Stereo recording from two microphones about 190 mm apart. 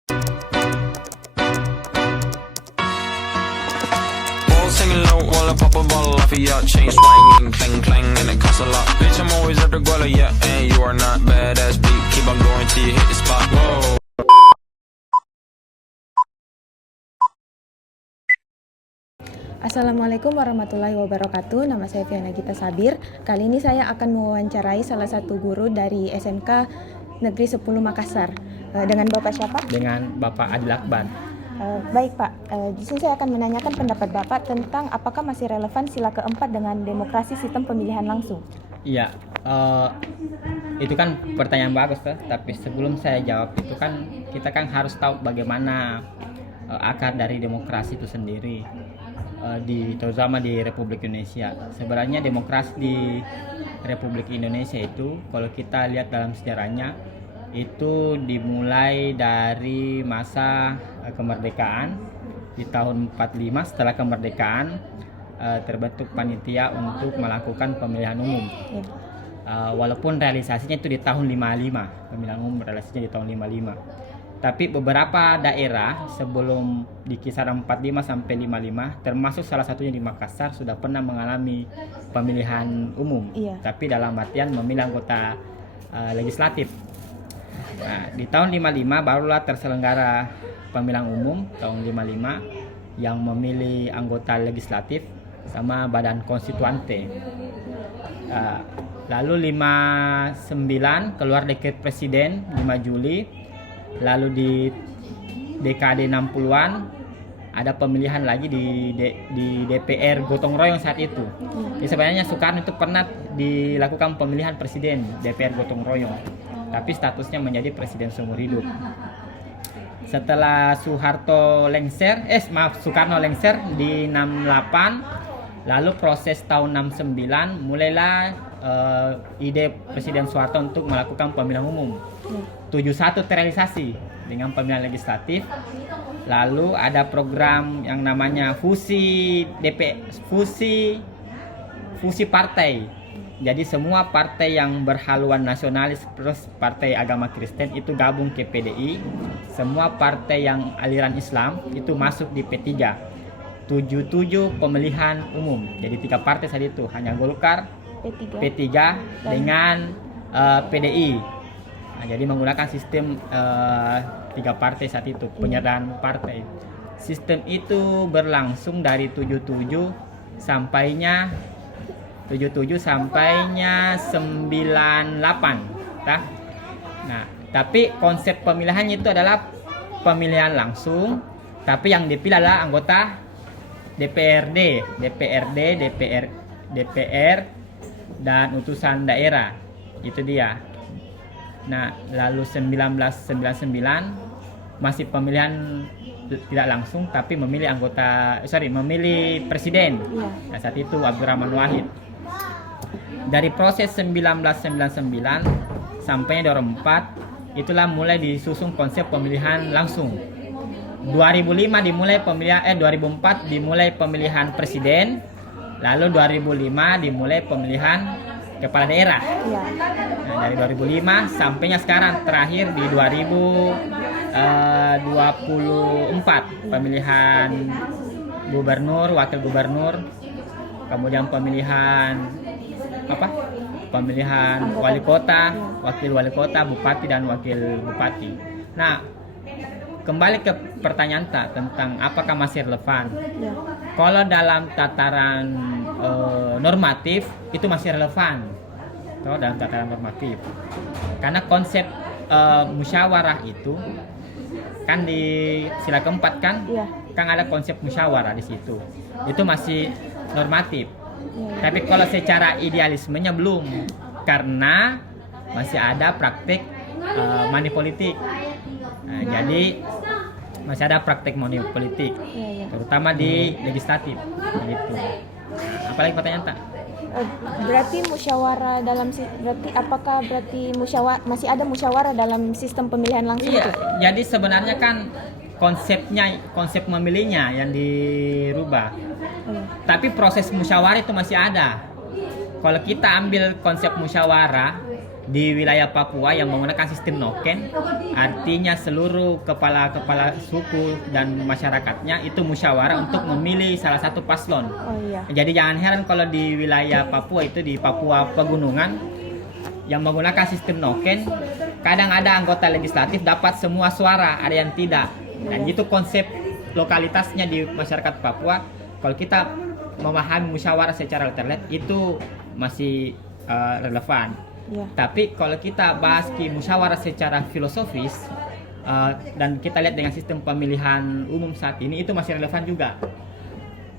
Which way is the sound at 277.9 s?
30° left (ahead or behind).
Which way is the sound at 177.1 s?
65° left (ahead or behind).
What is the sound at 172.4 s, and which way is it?
Speech, 65° left (ahead or behind).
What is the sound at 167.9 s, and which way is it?
A woman's voice, 65° left (ahead or behind).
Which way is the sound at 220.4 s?
70° left (ahead or behind).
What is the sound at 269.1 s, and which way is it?
A woman's voice, 70° left (ahead or behind).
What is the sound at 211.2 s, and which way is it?
Speech, 75° left (ahead or behind).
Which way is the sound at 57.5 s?
70° left (ahead or behind).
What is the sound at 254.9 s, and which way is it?
A woman's voice, 70° left (ahead or behind).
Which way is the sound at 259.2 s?
75° left (ahead or behind).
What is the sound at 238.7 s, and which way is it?
A woman's voice, 70° left (ahead or behind).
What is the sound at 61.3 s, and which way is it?
Speech, 60° left (ahead or behind).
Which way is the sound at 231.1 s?
70° left (ahead or behind).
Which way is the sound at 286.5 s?
70° left (ahead or behind).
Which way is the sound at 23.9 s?
60° left (ahead or behind).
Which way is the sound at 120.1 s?
75° left (ahead or behind).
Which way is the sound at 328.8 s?
55° left (ahead or behind).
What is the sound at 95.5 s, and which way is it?
Speech, 70° left (ahead or behind).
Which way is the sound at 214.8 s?
70° left (ahead or behind).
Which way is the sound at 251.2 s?
75° left (ahead or behind).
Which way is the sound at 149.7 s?
65° left (ahead or behind).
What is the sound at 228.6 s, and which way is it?
Speech, 70° left (ahead or behind).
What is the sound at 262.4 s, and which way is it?
A woman's voice, 70° left (ahead or behind).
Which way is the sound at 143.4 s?
65° left (ahead or behind).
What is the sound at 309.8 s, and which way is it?
Speech, 55° left (ahead or behind).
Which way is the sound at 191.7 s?
70° left (ahead or behind).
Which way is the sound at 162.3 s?
60° left (ahead or behind).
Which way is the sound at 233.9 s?
70° left (ahead or behind).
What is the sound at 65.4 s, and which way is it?
Speech, 65° left (ahead or behind).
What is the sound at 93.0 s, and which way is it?
Speech, 65° left (ahead or behind).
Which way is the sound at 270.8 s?
70° left (ahead or behind).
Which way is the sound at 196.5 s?
70° left (ahead or behind).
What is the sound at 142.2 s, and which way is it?
Speech, 65° left (ahead or behind).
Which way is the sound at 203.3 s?
70° left (ahead or behind).